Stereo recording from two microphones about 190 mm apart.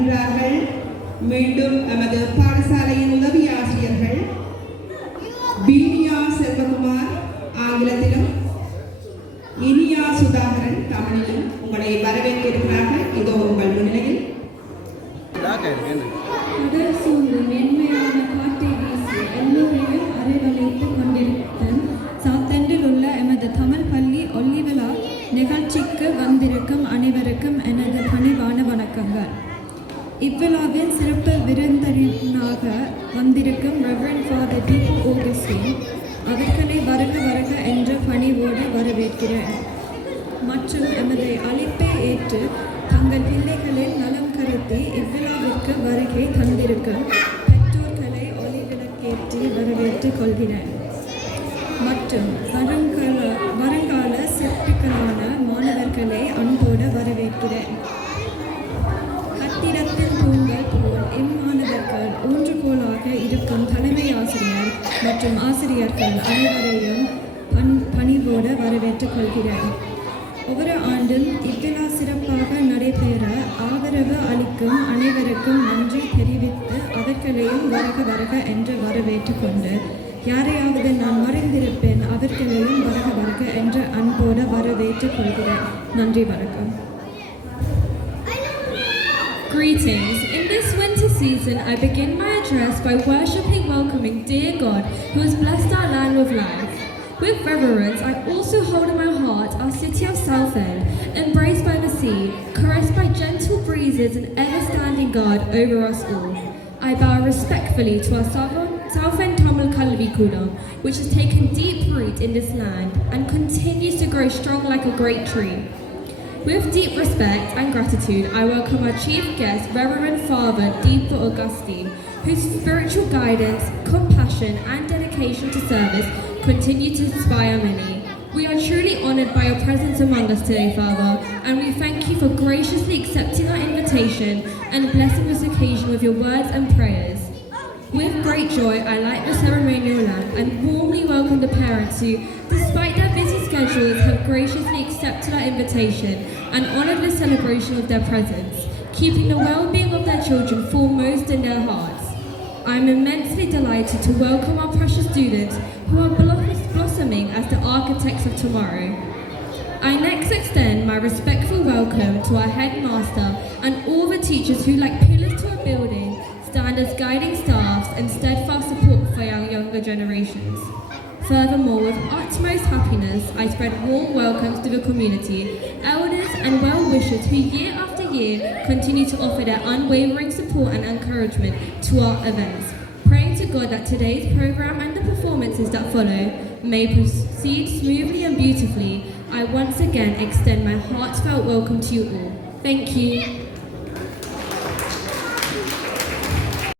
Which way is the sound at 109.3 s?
65° right (ahead or behind).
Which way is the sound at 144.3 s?
65° right (ahead or behind).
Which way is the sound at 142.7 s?
65° right (ahead or behind).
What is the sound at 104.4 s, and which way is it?
A woman's voice, 65° right (ahead or behind).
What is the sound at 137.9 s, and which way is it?
A woman's voice, 65° right (ahead or behind).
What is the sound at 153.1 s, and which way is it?
A woman's voice, 65° right (ahead or behind).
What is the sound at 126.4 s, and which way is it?
A woman's voice, 65° right (ahead or behind).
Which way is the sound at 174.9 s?
65° right (ahead or behind).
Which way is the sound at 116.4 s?
65° right (ahead or behind).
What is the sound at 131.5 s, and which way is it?
A woman's voice, 65° right (ahead or behind).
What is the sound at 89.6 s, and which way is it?
A woman's voice, 65° right (ahead or behind).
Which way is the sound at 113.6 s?
65° right (ahead or behind).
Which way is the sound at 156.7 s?
65° right (ahead or behind).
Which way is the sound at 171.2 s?
65° right (ahead or behind).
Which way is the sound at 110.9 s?
65° right (ahead or behind).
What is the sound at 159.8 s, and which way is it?
A woman's voice, 65° right (ahead or behind).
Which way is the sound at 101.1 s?
65° right (ahead or behind).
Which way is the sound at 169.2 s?
65° right (ahead or behind).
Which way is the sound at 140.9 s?
65° right (ahead or behind).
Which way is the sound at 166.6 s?
65° right (ahead or behind).